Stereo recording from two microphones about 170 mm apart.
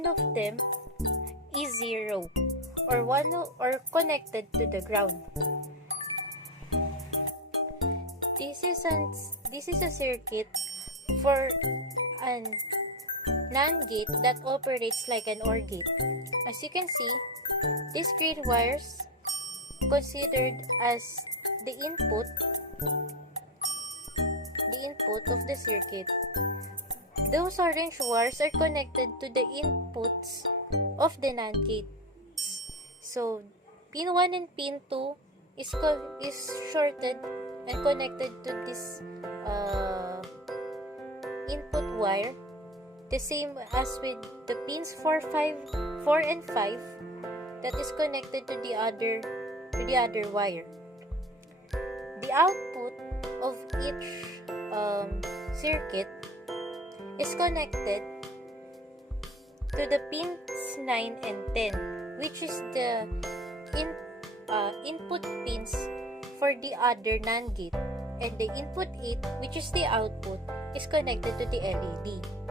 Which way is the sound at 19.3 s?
Centre (ahead or behind).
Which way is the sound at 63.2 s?
Centre (ahead or behind).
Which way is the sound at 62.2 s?
20° right (ahead or behind).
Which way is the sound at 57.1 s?
20° right (ahead or behind).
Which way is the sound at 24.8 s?
20° right (ahead or behind).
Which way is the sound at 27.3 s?
20° right (ahead or behind).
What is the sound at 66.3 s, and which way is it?
Speech, 20° right (ahead or behind).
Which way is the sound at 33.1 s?
15° right (ahead or behind).